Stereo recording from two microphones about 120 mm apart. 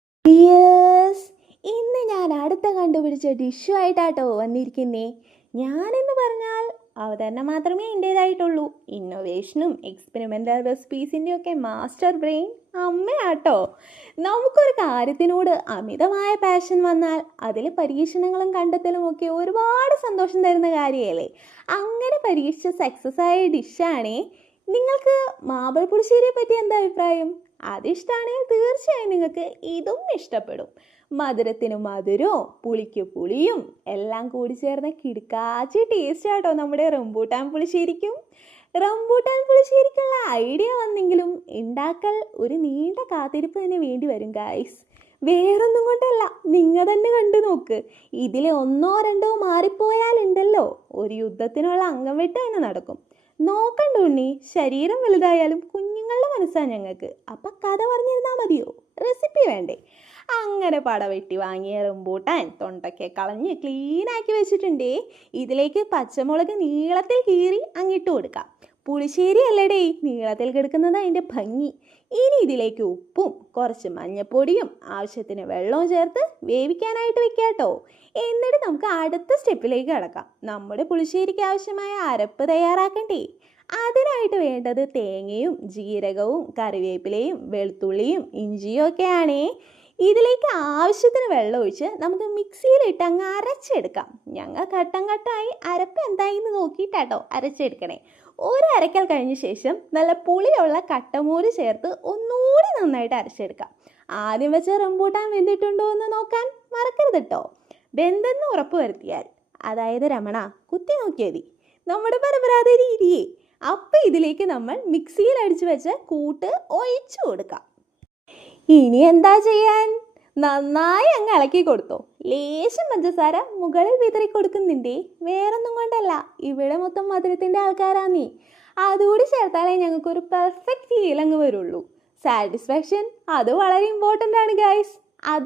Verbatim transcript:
Yes, ഇന്ന് ഞാൻ അടുത്ത കണ്ടുപിടിച്ച ഡിഷുമായിട്ടാട്ടോ വന്നിരിക്കുന്നേ. ഞാനെന്ന് പറഞ്ഞാൽ അവതരണം മാത്രമേ എൻ്റേതായിട്ടുള്ളൂ. ഇന്നോവേഷനും എക്സ്പെരിമെൻ്റൽ റെസിപ്പീസിൻ്റെ ഒക്കെ മാസ്റ്റർ ബ്രെയിൻ അമ്മയാട്ടോ. നമുക്കൊരു കാര്യത്തിനോട് അമിതമായ പാഷൻ വന്നാൽ അതിൽ പരീക്ഷണങ്ങളും കണ്ടെത്തലും ഒക്കെ ഒരുപാട് സന്തോഷം തരുന്ന കാര്യമല്ലേ. അങ്ങനെ പരീക്ഷിച്ച സക്സസ് ആയ ഡിഷാണേ. നിങ്ങൾക്ക് മാമ്പഴ പുളിശ്ശേരിയെ പറ്റി എന്താ അഭിപ്രായം? അതിഷ്ടമാണെങ്കിൽ തീർച്ചയായും നിങ്ങൾക്ക് ഇതും ഇഷ്ടപ്പെടും. മധുരത്തിന് മധുരവും പുളിക്ക് പുളിയും എല്ലാം കൂടി ചേർന്ന കിടുക്കാച്ചി ടേസ്റ്റ് ആട്ടോ നമ്മുടെ റംബൂട്ടാൻ പുളിശ്ശേരിക്കും. റംബൂട്ടാൻ പുളിശ്ശേരിക്കുള്ള ഐഡിയ വന്നെങ്കിലും ഉണ്ടാക്കൽ ഒരു നീണ്ട കാത്തിരിപ്പ് തന്നെ വേണ്ടി വരും ഗായ്സ്. വേറൊന്നും കൊണ്ടല്ല, നിങ്ങൾ തന്നെ കണ്ടു നോക്ക്. ഇതിൽ ഒന്നോ രണ്ടോ മാറിപ്പോയാലുണ്ടല്ലോ ഒരു യുദ്ധത്തിനുള്ള അംഗം വെട്ട് തന്നെ നടക്കും. നോക്കണ്ട ഉണ്ണി, ശരീരം വലുതായാലും കുഞ്ഞുങ്ങളുടെ മനസ്സാണ് ഞങ്ങൾക്ക്. അപ്പം കഥ പറഞ്ഞിരുന്നാൽ മതിയോ? റെസിപ്പി വേണ്ടേ? അങ്ങനെ പടവെട്ടി വാങ്ങിയ റംബൂട്ടാൻ തൊണ്ടൊക്കെ കളഞ്ഞ് ക്ലീനാക്കി വെച്ചിട്ടുണ്ടേ. ഇതിലേക്ക് പച്ചമുളക് നീളത്തിൽ കീറി അങ്ങിട്ട് കൊടുക്കാം. പുളിശ്ശേരി അല്ലേടേ നീളത്തിൽ കിടക്കുന്നത് അതിൻ്റെ ഭംഗി. ഇനി ഇതിലേക്ക് ഉപ്പും കുറച്ച് മഞ്ഞപ്പൊടിയും ആവശ്യത്തിന് വെള്ളവും ചേർത്ത് വേവിക്കാനായിട്ട് വെക്കാം കേട്ടോ. എന്നിട്ട് നമുക്ക് അടുത്ത സ്റ്റെപ്പിലേക്ക് കിടക്കാം. നമ്മുടെ പുളിശ്ശേരിക്ക് ആവശ്യമായ അരപ്പ് തയ്യാറാക്കണ്ടേ? അതിനായിട്ട് വേണ്ടത് തേങ്ങയും ജീരകവും കറിവേപ്പിലയും വെളുത്തുള്ളിയും ഇഞ്ചിയും ഒക്കെയാണേ. ഇതിലേക്ക് ആവശ്യത്തിന് വെള്ളം ഒഴിച്ച് നമുക്ക് മിക്സിയിലിട്ട് അങ്ങ് അരച്ചെടുക്കാം. ഞങ്ങൾ ഘട്ടം ഘട്ടമായി അരപ്പ് എന്തായിന്ന് നോക്കിയിട്ടാട്ടോ അരച്ചെടുക്കണേ. ഒരു അരക്കൽ കഴിഞ്ഞ ശേഷം നല്ല പുളിയുള്ള കട്ടമോര് ചേർത്ത് ഒന്നുകൂടി നന്നായിട്ട് അരച്ചെടുക്കാം. ആദ്യം വെച്ച റംബൂട്ടാൻ വെന്തിട്ടുണ്ടോ എന്ന് നോക്കാൻ മറക്കരുത് കേട്ടോ. വെന്തെന്ന് ഉറപ്പ് വരുത്തിയാൽ, അതായത് രമണ കുത്തി നോക്കിയാൽ മതി, നമ്മുടെ പരമ്പരാഗത രീതിയെ. അപ്പം ഇതിലേക്ക് നമ്മൾ മിക്സിയിൽ അടിച്ചു വെച്ച കൂട്ട് ഒഴിച്ചു കൊടുക്കാം. ഇനി എന്താ ചെയ്യാൻ? നന്നായി അങ്ങ് ഇളക്കി കൊടുത്തോ. ലേശം പഞ്ചസാര മുകളിൽ വിതറി കൊടുക്കുന്നുണ്ടേ. വേറൊന്നും കൊണ്ടല്ല, ഇവിടെ മൊത്തം മധുരത്തിൻ്റെ ആൾക്കാരാ നീ. അതുകൂടി ചേർത്താലേ ഞങ്ങൾക്കൊരു പെർഫെക്റ്റ് ഫീൽ അങ്ങ് വരുള്ളൂ. സാറ്റിസ്ഫാക്ഷൻ അത് വളരെ ഇമ്പോർട്ടൻ്റ് ആണ് ഗൈസ്. അത്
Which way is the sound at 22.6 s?
15° left (ahead or behind).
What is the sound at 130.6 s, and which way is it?
A woman's voice, centre (ahead or behind).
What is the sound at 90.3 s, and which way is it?
Speech, centre (ahead or behind).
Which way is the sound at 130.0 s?
15° left (ahead or behind).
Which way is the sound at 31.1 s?
5° left (ahead or behind).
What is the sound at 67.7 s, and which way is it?
A woman's voice, 5° right (ahead or behind).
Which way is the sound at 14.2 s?
Centre (ahead or behind).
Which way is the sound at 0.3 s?
Centre (ahead or behind).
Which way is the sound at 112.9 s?
Centre (ahead or behind).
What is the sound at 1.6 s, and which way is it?
A child's voice, centre (ahead or behind).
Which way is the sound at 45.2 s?
15° left (ahead or behind).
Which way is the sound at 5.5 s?
10° right (ahead or behind).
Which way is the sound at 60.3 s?
Centre (ahead or behind).